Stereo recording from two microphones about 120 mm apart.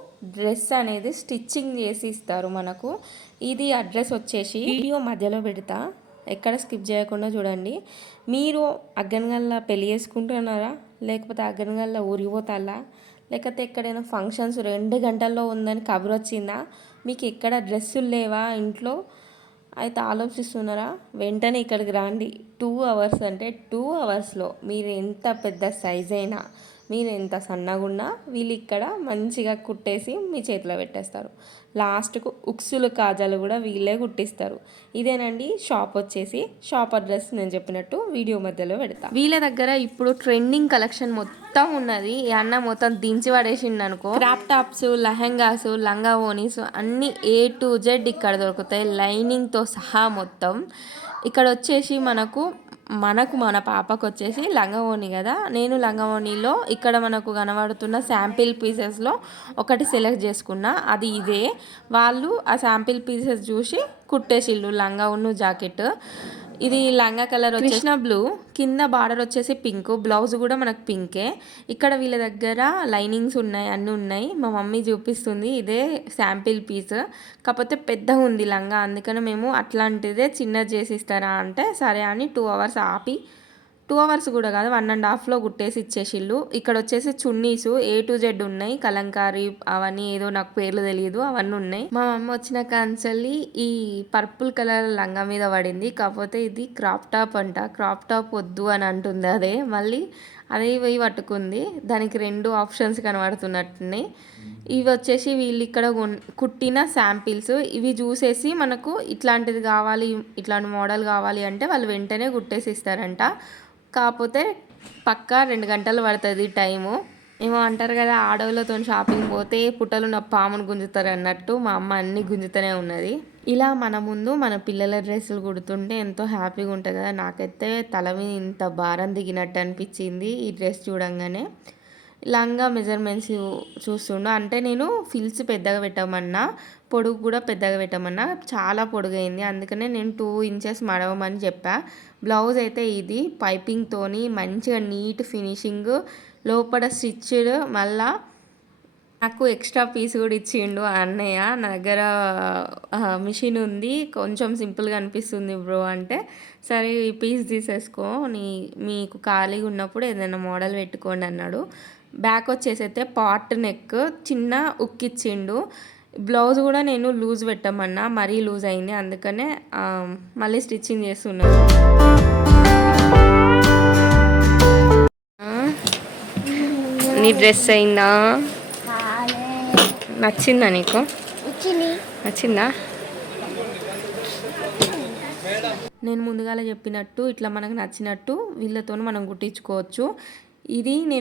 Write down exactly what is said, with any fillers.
Dress అనేది stitching చేసి ఇస్తారు మనకు. ఇది అడ్రస్ వచ్చేసి వీడియో మధ్యలో పెడతా, ఎక్కడ స్కిప్ చేయకుండా చూడండి. మీరు అగ్గనగల్ల పెళ్ళి చేసుకుంటున్నారా, లేకపోతే అగ్గనగల్ల ఊరిపోతారా, లేకపోతే ఎక్కడైనా ఫంక్షన్స్ రెండు గంటల్లో ఉందని కబురు వచ్చిందా, మీకు ఎక్కడ డ్రెస్సులు లేవా ఇంట్లో అయితే ఆలోచిస్తున్నారా, వెంటనే ఇక్కడికి రండి. టూ అవర్స్ అంటే టూ అవర్స్లో మీరు ఎంత పెద్ద సైజ్ అయినా, మీరు ఎంత సన్నగా ఉన్నా వీళ్ళు ఇక్కడ మంచిగా కుట్టేసి మీ చేతిలో పెట్టేస్తారు. లాస్ట్కు ఉక్సులు కాజాలు కూడా వీళ్ళే కుట్టిస్తారు. ఇదేనండి షాప్ వచ్చేసి. షాప్ అడ్రస్ నేను చెప్పినట్టు వీడియో మధ్యలో పెడతా. వీళ్ళ దగ్గర ఇప్పుడు ట్రెండింగ్ కలెక్షన్ మొత్తం ఉన్నది. ఈ అన్న మొత్తం దించి పడేసిండు అనుకో. క్రాప్ టాప్స్, లెహెంగాస్, లంగా ఓనీస్ అన్నీ ఏ టు జెడ్ ఇక్కడ దొరుకుతాయి, లైనింగ్తో సహా మొత్తం. ఇక్కడ వచ్చేసి మనకు మనకు మన పాపకు వచ్చేసి లంగావోని కదా, నేను లంగావోనిలో ఇక్కడ మనకు కనబడుతున్న శాంపిల్ పీసెస్లో ఒకటి సెలెక్ట్ చేసుకున్నా, అది ఇదే. వాళ్ళు ఆ శాంపిల్ పీసెస్ చూసి కుట్టేసిళ్ళు లంగావోను జాకెట్. ఇది లంగా కలర్ కృష్ణ బ్లూ, కింద బార్డర్ వచ్చేసి పింక్, బ్లౌజ్ కూడా మనకు పింకే. ఇక్కడ వీళ్ళ దగ్గర లైనింగ్స్ ఉన్నాయి, అన్నీ ఉన్నాయి. మా మమ్మీ చూపిస్తుంది, ఇదే శాంపిల్ పీస్, కాకపోతే పెద్దగా ఉంది లంగా, అందుకని మేము అట్లాంటిదే చిన్నది చేసి ఇస్తారా అంటే సరే అని టూ అవర్స్ ఆపి, టూ అవర్స్ కూడా కాదు వన్ అండ్ హాఫ్లో కుట్టేసి ఇచ్చేసిళ్ళు. ఇక్కడ వచ్చేసి చున్నీస్ ఏ టు జెడ్ ఉన్నాయి, కలంకారీ అవన్నీ ఏదో నాకు పేర్లు తెలియదు, అవన్నీ ఉన్నాయి. మా మమ్మీ వచ్చిన కాంచల్లి ఈ పర్పుల్ కలర్ లంగా మీద పడింది, కాకపోతే ఇది క్రాప్ టాప్ అంట, క్రాప్ టాప్ వద్దు అని అంటుంది. అదే మళ్ళీ అదే పోయి పట్టుకుంది. దానికి రెండు ఆప్షన్స్ కనబడుతున్నట్టున్నాయి. ఇవి వచ్చేసి వీళ్ళు ఇక్కడ కుట్టిన శాంపిల్స్. ఇవి చూసేసి మనకు ఇట్లాంటిది కావాలి, ఇట్లాంటి మోడల్ కావాలి అంటే వాళ్ళు వెంటనే కుట్టేసి ఇస్తారంట. కాకపోతే పక్కా రెండు గంటలు పడుతుంది టైము. ఏమో అంటారు కదా, ఆడవాళ్ళతో షాపింగ్ పోతే పుట్టలు నా పామును గుంజుతారు అన్నట్టు మా అమ్మ అన్నీ గుంజుతూనే ఉన్నది. ఇలా మన ముందు మన పిల్లల డ్రెస్సులు కుడుతుంటే ఎంతో హ్యాపీగా ఉంటుంది కదా. నాకైతే తల మీద ఇంత భారం దిగినట్టు అనిపించింది ఈ డ్రెస్ చూడంగానే. లంగా మెజర్మెంట్స్ చూస్తుండు అంటే నేను ఫిల్స్ పెద్దగా పెట్టమన్నా, పొడుగు కూడా పెద్దగా పెట్టమన్నా, చాలా పొడుగైంది, అందుకనే నేను టూ ఇంచెస్ మడవమని చెప్పా. బ్లౌజ్ అయితే ఇది పైపింగ్తోని మంచిగా నీట్ ఫినిషింగ్, లోపల స్టిచ్డ్, మళ్ళా నాకు ఎక్స్ట్రా పీస్ కూడా ఇచ్చిండు అన్నయ్య. నా దగ్గర మిషన్ ఉంది, కొంచెం సింపుల్గా అనిపిస్తుంది బ్రో అంటే, సరే ఈ పీస్ తీసేసుకో, నీ మీకు ఖాళీగా ఉన్నప్పుడు ఏదైనా మోడల్ పెట్టుకోండి అన్నాడు. బ్యాక్ వచ్చేసి అయితే పాట్ నెక్, చిన్న ఉక్ ఇచ్చిండు. బ్లౌజ్ కూడా నేను లూజ్ పెట్టమన్నా, మరీ లూజ్ అయింది, అందుకనే మళ్ళీ స్టిచ్చింగ్ చేస్తున్నాను. నీ డ్రెస్ అయిందా? నచ్చిందా నీకు? నచ్చిందా? నేను ముందుగానే చెప్పినట్టు ఇట్లా మనకు నచ్చినట్టు వీళ్ళతో మనం కుట్టించుకోవచ్చు. ఇది నేను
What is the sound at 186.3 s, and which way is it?
Speech, 40° right (ahead or behind).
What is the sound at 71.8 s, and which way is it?
A woman's voice, 40° right (ahead or behind).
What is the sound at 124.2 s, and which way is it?
A woman's voice, 40° right (ahead or behind).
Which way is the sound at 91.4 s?
20° right (ahead or behind).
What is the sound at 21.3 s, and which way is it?
A woman's voice, 55° right (ahead or behind).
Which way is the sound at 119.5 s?
45° right (ahead or behind).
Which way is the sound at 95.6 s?
35° right (ahead or behind).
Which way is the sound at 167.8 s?
25° right (ahead or behind).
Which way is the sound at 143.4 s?
35° right (ahead or behind).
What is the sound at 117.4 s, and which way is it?
Speech, 45° right (ahead or behind).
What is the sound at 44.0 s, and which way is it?
A woman's voice, 50° right (ahead or behind).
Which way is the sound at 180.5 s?
10° left (ahead or behind).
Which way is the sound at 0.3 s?
30° right (ahead or behind).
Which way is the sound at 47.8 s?
35° right (ahead or behind).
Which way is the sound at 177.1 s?
5° left (ahead or behind).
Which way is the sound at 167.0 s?
25° right (ahead or behind).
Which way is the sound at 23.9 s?
35° right (ahead or behind).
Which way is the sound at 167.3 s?
35° right (ahead or behind).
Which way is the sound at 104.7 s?
40° right (ahead or behind).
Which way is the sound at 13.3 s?
35° right (ahead or behind).